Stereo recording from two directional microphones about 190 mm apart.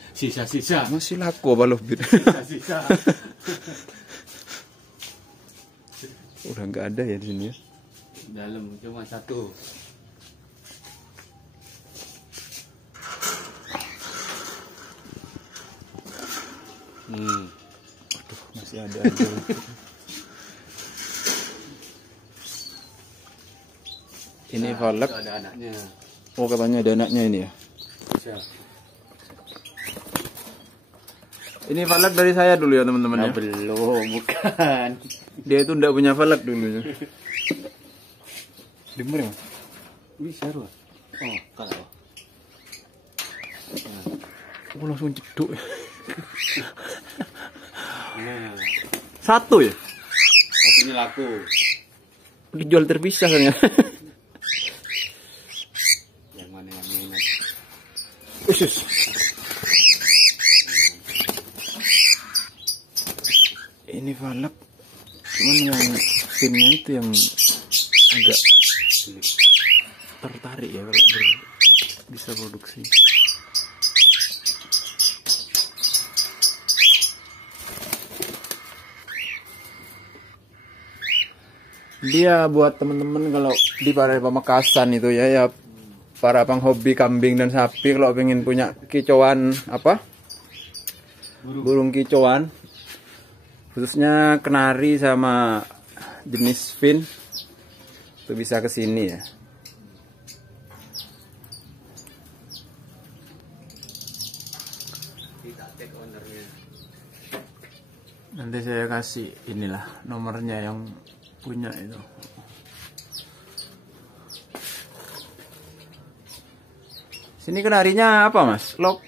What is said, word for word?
Sisa, sisa. Masih laku balofbit. Sisa, sisa. Udah nggak ada ya di sini ya? Dalam cuma satu. Hmm. Aduh, masih ada aja. Ini nah, valak. Ada anaknya. Oh, katanya ada anaknya ini ya. Bisa. Ini valak dari saya dulu ya teman-teman nah, ya. Belum, bukan. Dia itu enggak punya valak dulu ya. Dimana Mas? Bisa loh. Oh, kalau. Nah. Oh, langsung ceduk. Nah. Satu ya? Satunya laku. Dijual terpisah kan ya? Yang mana yang minat? Usus. Ini valak, cuman yang pinnya itu yang agak tertarik ya kalau ber, bisa produksi. Dia buat teman-teman kalau di Pamekasan itu ya, ya para penghobi kambing dan sapi kalau pengen punya kicauan apa? Burung, burung kicauan. Khususnya kenari sama jenis fin itu bisa ke sini ya. Nanti saya kasih inilah nomornya yang punya itu. Sini kenarinya apa Mas? Lok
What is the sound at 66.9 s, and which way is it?
Speech, 5° right (ahead or behind).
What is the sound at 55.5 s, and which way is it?
Bird, 45° right (ahead or behind).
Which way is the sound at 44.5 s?
20° right (ahead or behind).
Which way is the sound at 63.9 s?
Centre (ahead or behind).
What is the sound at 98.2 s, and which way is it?
Speech, 10° right (ahead or behind).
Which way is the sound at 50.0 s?
65° right (ahead or behind).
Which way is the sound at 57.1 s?
45° right (ahead or behind).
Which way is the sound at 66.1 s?
20° right (ahead or behind).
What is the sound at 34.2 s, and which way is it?
A man's voice, 10° right (ahead or behind).